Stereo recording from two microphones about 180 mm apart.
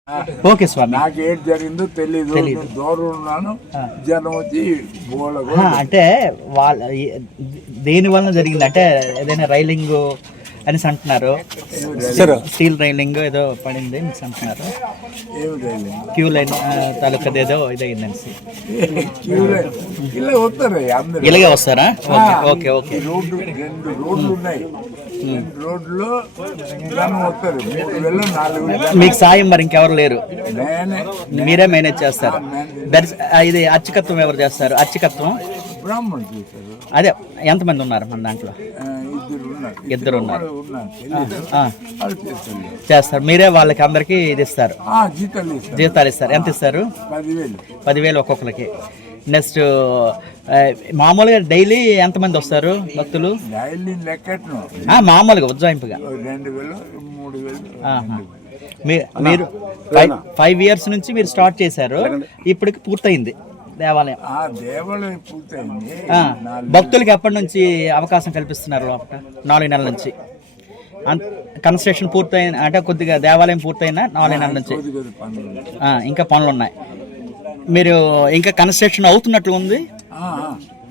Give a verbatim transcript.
Okay స్వామి. నాకేం జరిగిందో తెలీదు, దూరం ఉన్నాను. జనం వచ్చి అంటే వాళ్ళ దేని వలన జరిగింది అంటే ఏదైనా రైలింగ్ అనేసి అంటున్నారు, స్టీల్ రైలింగ్ ఏదో పడింది అనేసి అంటున్నారు. క్యూ లైన్ తాలూకాది ఏదో ఇదైంది అనేసి. ఇలాగే వస్తారా? Okay okay. రోడ్డు రెండు రోడ్లు ఉన్నాయి, రోడ్లో మీకు సాయం మరి ఇంకెవరు లేరు, మీరే మేనేజ్ చేస్తారు. ఇది అర్చకత్వం ఎవరు చేస్తారు? అర్చకత్వం అదే ఎంతమంది ఉన్నారు మన దాంట్లో? ఇద్దరు ఉన్నారు చేస్తారు. మీరే వాళ్ళకి అందరికి ఇది ఇస్తారు, జీతాలు ఇస్తారు. ఎంత ఇస్తారు? పదివేలు ఒక్కొక్కరికి. నెక్స్ట్ మామూలుగా డైలీ ఎంతమంది వస్తారు భక్తులు? మామూలుగా ఉజ్జాయింపుగా మీరు ఫైవ్ ఇయర్స్ నుంచి మీరు స్టార్ట్ చేశారు, ఇప్పటికి పూర్తయింది దేవాలయం. భక్తులకి ఎప్పటి నుంచి అవకాశం కల్పిస్తున్నారు? లోపల నాలుగు నెలల నుంచి కన్స్ట్రక్షన్ పూర్తయిన అంటే కొద్దిగా దేవాలయం పూర్తయినా నాలుగు నెలల నుంచి ఇంకా పనులు ఉన్నాయి. మీరు ఇంకా కన్స్ట్రక్షన్ అవుతున్నట్లు ఉంది.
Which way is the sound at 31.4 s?
65° left (ahead or behind).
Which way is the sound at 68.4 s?
90° left.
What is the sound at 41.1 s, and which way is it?
Speech, 80° left.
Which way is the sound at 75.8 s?
90° left.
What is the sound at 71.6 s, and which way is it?
Speech, 90° left.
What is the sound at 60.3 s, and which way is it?
Speech, 80° left.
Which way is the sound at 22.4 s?
70° left (ahead or behind).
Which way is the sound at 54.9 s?
65° left (ahead or behind).